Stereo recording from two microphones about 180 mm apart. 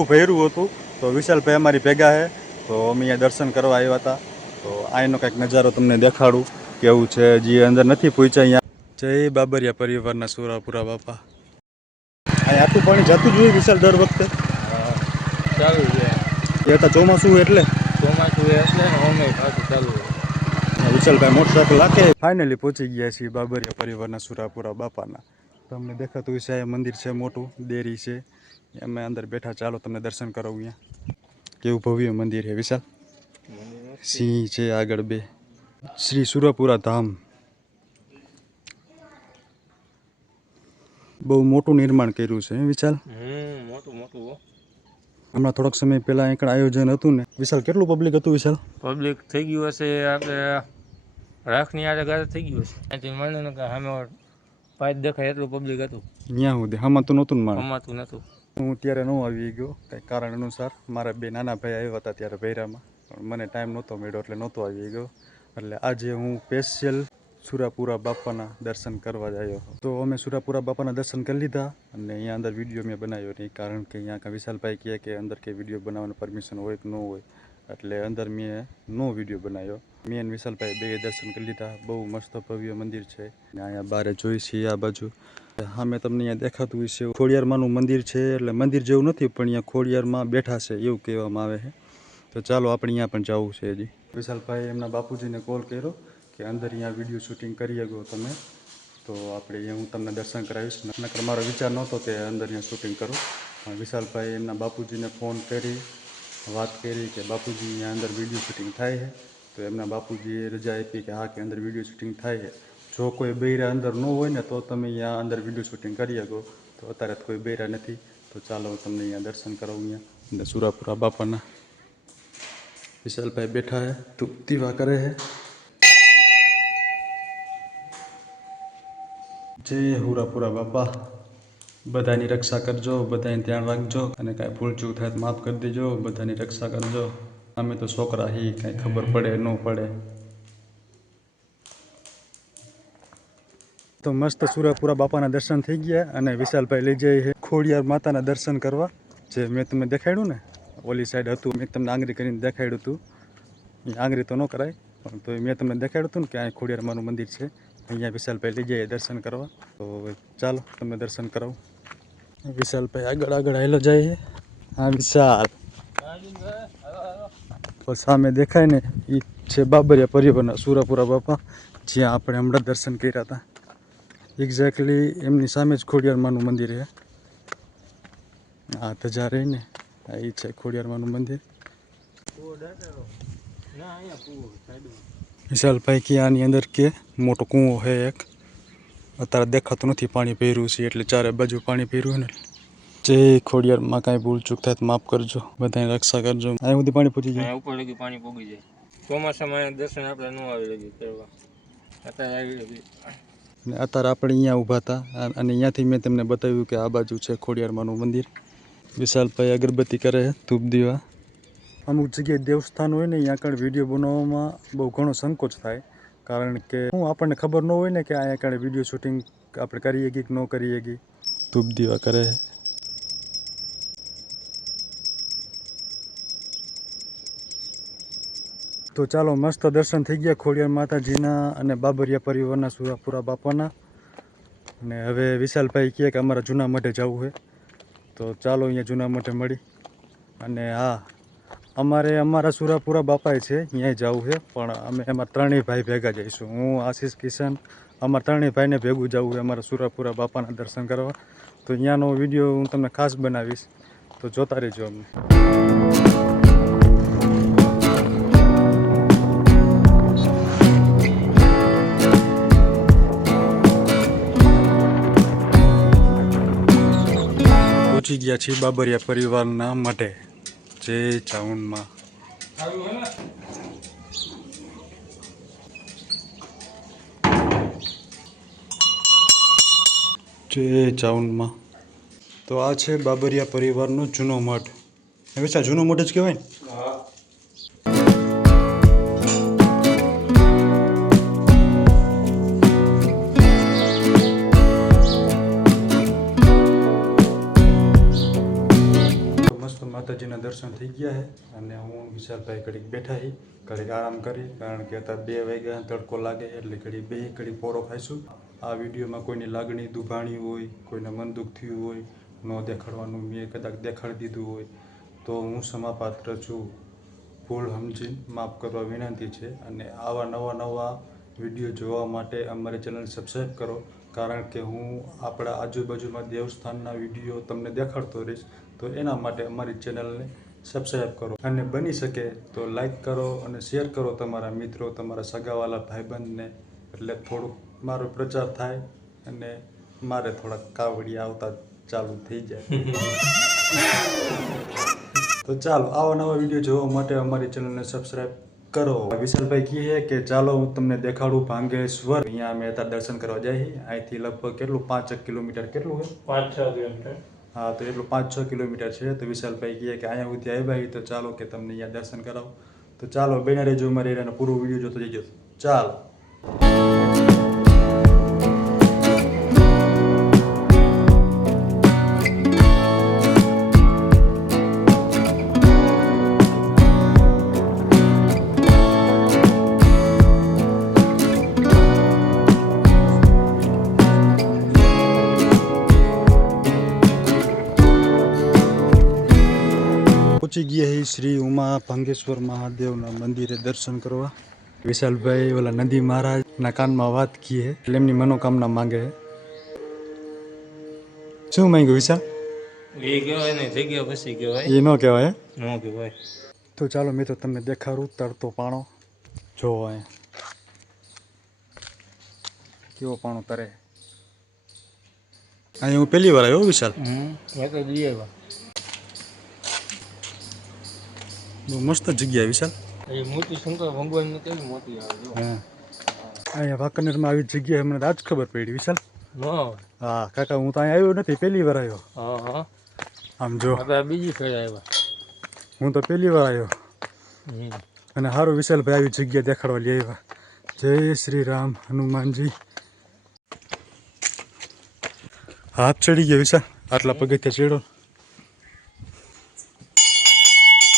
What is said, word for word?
ભર્યું હતું તો વિશાલભાઈ અમારી ભેગા છે તો અમે અહીંયા દર્શન કરવા આવ્યા હતા તો અહીંનો કંઈક નજારો તમને દેખાડું કેવું છે જે અંદર નથી પહોંચ્યા અહીંયા જય બાબરિયા પરિવારના સુરાપુરા બાપા અહીં આટલું પાણી જતું જોઈએ વિશાલ દર વખતે ચાલુ છે એ હતા ચોમાસું એટલે ચોમાસું એટલે અમે પાછું ચાલુ વિશાલભાઈ મોટરસાઇકલ લાગે ફાઇનલી પહોંચી ગયા છીએ બાબરિયા પરિવારના સુરાપુરા બાપાના તમને દેખાતું છે મંદિર છે મોટું દેરી છે અમે અંદર બેઠા ચાલો તમને દર્શન કરાવું અહીંયા કેવું ભવ્ય મંદિર છે વિશાલ સિંહ છે આગળ બે શ્રી સુરાપુરા ધામ બહુ મોટું નિર્માણ કર્યું છે વિશાલ મોટું મોટું હમણાં થોડોક સમય પહેલા એક આયોજન હતું ને વિશાલ કેટલું પબ્લિક હતું વિશાલ પબ્લિક થઈ ગયું હશે આપણે રાખની આરે ગારે થઈ ગયું હશે અહીંથી મને કે સામે પાંચ દેખાય એટલું પબ્લિક હતું ત્યાં સુધી હમાતું નહોતું ને મારે હમાતું નહોતું હું ત્યારે ન આવી ગયો કંઈક કારણ અનુસાર મારા બે નાના ભાઈ આવ્યા હતા ત્યારે ભૈરામાં પણ મને ટાઈમ નહોતો મળ્યો એટલે નહોતો આવી ગયો એટલે આજે હું સ્પેશિયલ સુરાપુરા બાપાના દર્શન કરવા જ આવ્યો તો અમે સુરાપુરા બાપાના દર્શન કરી લીધા અને અહીંયા અંદર વિડીયો મેં બનાવ્યો નહીં કારણ કે અહીંયા કાં વિશાલભાઈ કહે કે અંદર કે વિડીયો બનાવવાનું પરમિશન હોય કે ન હોય એટલે અંદર મેં નો વિડીયો બનાવ્યો મેં અને વિશાલભાઈ બે દર્શન કરી લીધા બહુ મસ્ત ભવ્ય મંદિર છે અને અહીંયા બારે જોઈ છીએ આ બાજુ હા મેં તમને અહીંયા દેખાતું હોય છે ખોડિયારમાંનું મંદિર છે એટલે મંદિર જેવું નથી પણ અહીંયા ખોડિયારમાં બેઠા છે એવું કહેવામાં આવે છે તો ચાલો આપણે અહીંયા પણ જવું છે હજી વિશાલભાઈ એમના બાપુજીને કોલ કર્યો કે અંદર અહીંયા વિડીયો શૂટિંગ કરી શકો તમે તો આપણે અહીંયા હું તમને દર્શન કરાવીશ નકર મારો વિચાર નહોતો કે અંદર અહીંયા શૂટિંગ કરું પણ વિશાલભાઈ એમના બાપુજીને ફોન કરી વાત કરી કે બાપુજી અહીંયા અંદર વિડીયો શૂટિંગ થાય છે તો એમના બાપુજીએ રજા આપી કે હા કે અંદર વિડીયો શૂટિંગ થાય છે જો કોઈ બૈરા અંદર ન હોય ને તો તમે અહીંયા અંદર વિડીયો શૂટિંગ કરી શકો તો અત્યારે કોઈ બૈરા નથી તો ચાલો તમને અહીંયા દર્શન કરાવું અહીંયા અંદર સુરાપુરા બાપાના વિશાલભાઈ બેઠા હે ધૂપ દીવા કરે છે જય હુરાપુરા બાપા બધાની રક્ષા કરજો બધાને ધ્યાન રાખજો અને કાંઈ ભૂલચૂક થાય તો માફ કરી દેજો બધાની રક્ષા કરજો અમે તો છોકરા હી કાંઈ ખબર પડે ન પડે તો મસ્ત સુરાપુરા બાપાના દર્શન થઈ ગયા અને વિશાલભાઈ લઈ જાય ખોડિયાર માતાના દર્શન કરવા જે મેં તમને દેખાડ્યું ને ઓલી સાઈડ હતું મેં તમને આંગળી કરીને દેખાડ્યું હતું આંગળી તો ન કરાય પણ તો મેં તમને દેખાડ્યું હતું ને કે અહીં ખોડિયારમાંનું મંદિર છે અહીંયા વિશાલભાઈ લઈ જાય દર્શન કરવા તો ચાલો તમને દર્શન કરાવું વિશાલભાઈ આગળ આગળ આવેલો જાય હા વિશાલ તો સામે દેખાય ને એ છે બાબરિયા પરિવારના સુરાપુરા બાપા જ્યાં આપણે હમણાં દર્શન કર્યા હતા એક્ઝેક્ટલી એમની સામે જ ખોડિયારમાંનું મંદિર છે આ ધજા રહી ને એ છે ખોડિયારમાંનું મંદિર વિશાલભાઈ કે આની અંદર કે મોટો કૂવો છે એક અત્યારે દેખાતું નથી પાણી ભર્યું છે એટલે ચારે બાજુ પાણી ભર્યું ને જે ખોડિયારમાં કાંઈ ભૂલ ચૂક થાય તો માફ કરજો બધાને રક્ષા કરજો અહીં સુધી પાણી પહોંચી જાય ઉપર લગી પાણી પોગી જાય ચોમાસામાં દર્શન આપણે ન આવી લગી કરવા અત્યારે આવી લગી અને અત્યારે આપણે અહીંયા ઊભા હતા અને અહીંયાથી મેં તમને બતાવ્યું કે આ બાજુ છે ખોડિયારમાંનું મંદિર વિશાલભાઈ અગરબત્તી કરે ધૂપ દીવા અમુક જગ્યાએ દેવસ્થાન હોય ને અહીંયા આગળ વિડીયો બનાવવામાં બહુ ઘણો સંકોચ થાય કારણ કે હું આપણને ખબર ન હોય ને કે અહીંયા આગળ વિડીયો શૂટિંગ આપણે કરીએ કે ન કરીએ કે ધૂપ દીવા કરે તો ચાલો મસ્ત દર્શન થઈ ગયા ખોડિયાર માતાજીના અને બાબરિયા પરિવારના સુરાપુરા બાપાના અને હવે વિશાલભાઈ કહે કે અમારા જૂના મઢે જવું છે તો ચાલો અહીંયા જૂના મઠે મળી. અને હા, અમારે અમારા સુરાપુરા બાપાએ છે, અહીંયા જવું છે, પણ અમે અમારા ત્રણેય ભાઈ ભેગા જઈશું. હું, આશીષ, કિશન, અમારા ત્રણેય ભાઈને ભેગું જવું છે અમારા સુરાપુરા બાપાના દર્શન કરવા. તો અહીંયાનો વિડીયો હું તમને ખાસ બનાવીશ, તો જોતા રહેજો અમને. પહોંચી ગયા છીએ બાબરિયા પરિવારના મઠે. જય ચાઉનમાં. જય ચાઉનમાં. તો આ છે બાબરિયા પરિવારનો જૂનો મઠ. હવે ચા જૂનો મઠ જ કહેવાય ને. માતાજીના દર્શન થઈ ગયા છે અને હું વિશાલભાઈ ઘડીક બેઠા હી, ઘડીક આરામ કરી, કારણ કે અત્યારે બે વાગ્યા તડકો લાગે એટલે ઘડીક બે ઘડીક પોરો ખાઈશું. આ વિડીયોમાં કોઈની લાગણી દુભાણી હોય, કોઈને મન દુઃખ થયું હોય, ન દેખાડવાનું મેં કદાચ દેખાડી દીધું હોય તો હું ક્ષમાપાત્ર છું. ભૂલ સમજીને માફ કરવા વિનંતી છે. અને આવા નવા નવા વિડીયો જોવા માટે અમારી ચેનલ સબસ્ક્રાઈબ કરો, કારણ કે હું આપણા આજુબાજુમાં દેવસ્થાનના વિડીયો તમને દેખાડતો રહીશ. તો એના માટે અમારી ચેનલને સબસ્ક્રાઈબ કરો અને બની શકે તો લાઈક કરો અને શેર કરો તમારા મિત્રો, તમારા સગાવાલા ભાઈબંધને, એટલે થોડુંક મારો પ્રચાર થાય અને મારે થોડાક કાવડી આવતા ચાલુ થઈ જાય. તો ચાલો, આવા નવા વિડીયો જોવા માટે અમારી ચેનલને સબસ્ક્રાઈબ કરો. વિશાલભાઈ કહે કે ચાલો હું તમને દેખાડું ભાંગેશ્વર. અહીંયા અમે અત્યારે દર્શન કરવા જઈએ. અહીંથી લગભગ કેટલું પાંચ કિલોમીટર કેટલું છે? પાંચ છ કિલોમીટર. હા, તો એટલું પાંચ છ કિલોમીટર છે. તો વિશાલભાઈ કહે કે અહીંયા સુધી આવ્યા તો ચાલો કે તમને અહીંયા દર્શન કરાવો. તો ચાલો બને રહેજો અમારે એનો પૂરો વિડીયો જોતો જઈજો. ચાલો. પહોંચી ગયા શ્રી ઉમા ભાંગેશ્વર મહાદેવના મંદિરે દર્શન કરવા. વિશાલભાઈ ઓલા નંદી મહારાજના કાનમાં વાત કી હે, એટલે એમની મનોકામના માંગે છે. શું માંગ્યું વિશાલ? એ કહેવાય ને જગ્યા પછી કહેવાય, એ ન કહેવાય. ન કહેવાય. તો ચાલો મેં તો તમને દેખાડું તરતો પાણો. જોવો અહીંયા કેવો પાણો તરે. અહીંયા હું પહેલી વાર આવ્યો વિશાલ. બહુ મસ્ત જગ્યા વિશાલ. એ મોતી શંકર ભગવાનની કેવી મોતી આવે. હા, અહીંયા વાંકાનેરમાં આવી જગ્યા મને આજ ખબર પડી વિશાલ. હા કાકા, હું તો અહીંયા આવ્યો નથી, પહેલી વાર આવ્યો. હા હા, આમ જો બીજી ફેર આવ્યા, હું તો પહેલી વાર આવ્યો. અને સારું વિશાલભાઈ આવી જગ્યા દેખાડવા લઈ આવ્યા. જય શ્રી રામ હનુમાનજી. હાથ ચડી ગયા વિશાલ, આટલા પગથિયા ચડ્યો.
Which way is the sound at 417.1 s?
50° right (ahead or behind).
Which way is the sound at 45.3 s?
15° right (ahead or behind).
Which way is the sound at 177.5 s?
Centre (ahead or behind).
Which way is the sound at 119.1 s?
5° left (ahead or behind).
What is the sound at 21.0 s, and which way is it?
Speech, 50° left (ahead or behind).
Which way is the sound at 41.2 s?
5° right (ahead or behind).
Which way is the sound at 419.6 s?
35° left (ahead or behind).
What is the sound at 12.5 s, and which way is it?
Speech, 45° left (ahead or behind).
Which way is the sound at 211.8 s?
15° left (ahead or behind).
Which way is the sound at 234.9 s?
10° left (ahead or behind).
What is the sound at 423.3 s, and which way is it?
Speech, 25° right (ahead or behind).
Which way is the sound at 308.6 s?
5° left (ahead or behind).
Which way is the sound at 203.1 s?
25° right (ahead or behind).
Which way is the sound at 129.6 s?
10° right (ahead or behind).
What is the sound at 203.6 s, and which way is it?
Speech, 5° left (ahead or behind).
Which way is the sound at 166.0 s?
10° right (ahead or behind).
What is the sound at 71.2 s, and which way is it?
Speech, 10° left (ahead or behind).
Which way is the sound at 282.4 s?
15° left (ahead or behind).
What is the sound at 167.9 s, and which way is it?
Speech, 15° left (ahead or behind).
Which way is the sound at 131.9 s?
5° right (ahead or behind).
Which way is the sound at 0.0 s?
5° left (ahead or behind).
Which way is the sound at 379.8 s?
Centre (ahead or behind).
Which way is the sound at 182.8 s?
10° left (ahead or behind).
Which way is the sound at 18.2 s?
65° left (ahead or behind).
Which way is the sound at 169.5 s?
5° left (ahead or behind).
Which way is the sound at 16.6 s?
60° left (ahead or behind).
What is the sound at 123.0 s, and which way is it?
A man's voice, 5° left (ahead or behind).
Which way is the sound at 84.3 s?
Centre (ahead or behind).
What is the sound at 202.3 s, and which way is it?
Speech, 35° right (ahead or behind).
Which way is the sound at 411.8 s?
5° right (ahead or behind).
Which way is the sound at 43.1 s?
90° right.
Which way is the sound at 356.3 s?
15° left (ahead or behind).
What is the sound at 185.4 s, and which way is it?
Speech, 10° left (ahead or behind).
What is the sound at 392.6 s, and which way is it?
A man's voice, centre (ahead or behind).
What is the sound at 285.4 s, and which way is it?
Speech, 20° left (ahead or behind).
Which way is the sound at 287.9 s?
Centre (ahead or behind).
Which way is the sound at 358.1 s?
Centre (ahead or behind).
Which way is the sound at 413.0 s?
10° right (ahead or behind).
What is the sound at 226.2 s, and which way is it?
Cricket, 20° right (ahead or behind).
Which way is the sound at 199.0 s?
50° left (ahead or behind).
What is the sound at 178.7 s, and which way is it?
Speech, 20° left (ahead or behind).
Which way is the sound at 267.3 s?
Centre (ahead or behind).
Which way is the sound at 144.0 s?
5° left (ahead or behind).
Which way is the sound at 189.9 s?
10° left (ahead or behind).